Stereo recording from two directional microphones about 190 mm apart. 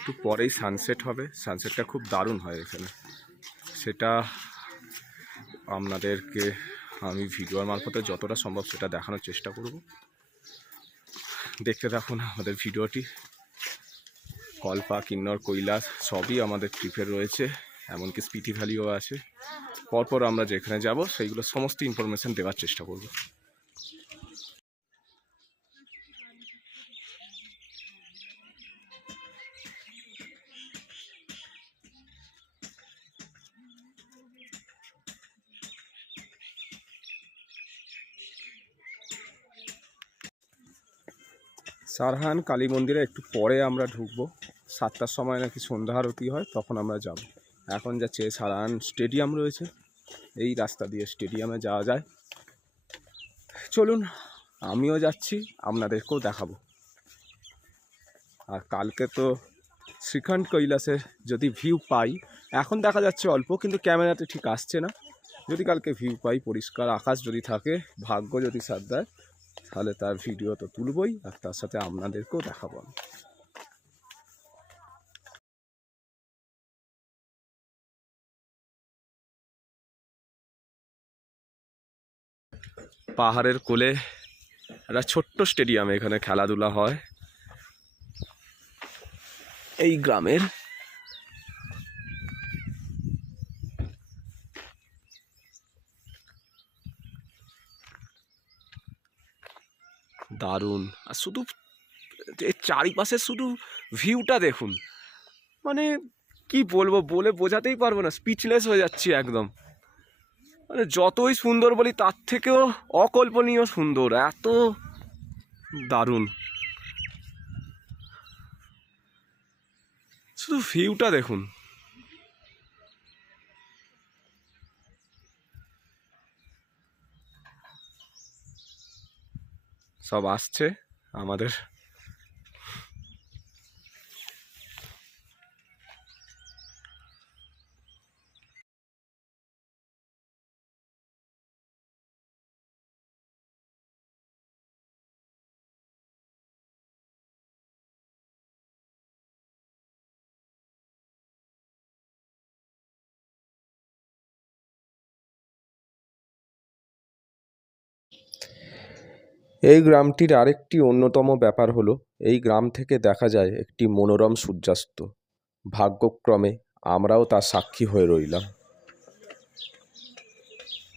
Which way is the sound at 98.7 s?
5° right (ahead or behind).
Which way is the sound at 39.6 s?
70° right (ahead or behind).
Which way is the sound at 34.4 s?
5° right (ahead or behind).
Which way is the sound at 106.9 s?
10° left (ahead or behind).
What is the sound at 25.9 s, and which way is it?
Bird, 20° left (ahead or behind).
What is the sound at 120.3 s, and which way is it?
Speech, centre (ahead or behind).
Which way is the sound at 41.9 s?
5° left (ahead or behind).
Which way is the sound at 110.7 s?
Centre (ahead or behind).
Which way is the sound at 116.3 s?
65° left (ahead or behind).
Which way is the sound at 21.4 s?
10° left (ahead or behind).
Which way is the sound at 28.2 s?
35° right (ahead or behind).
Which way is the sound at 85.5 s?
5° left (ahead or behind).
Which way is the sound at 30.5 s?
Centre (ahead or behind).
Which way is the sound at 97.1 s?
5° right (ahead or behind).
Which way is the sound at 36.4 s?
65° right (ahead or behind).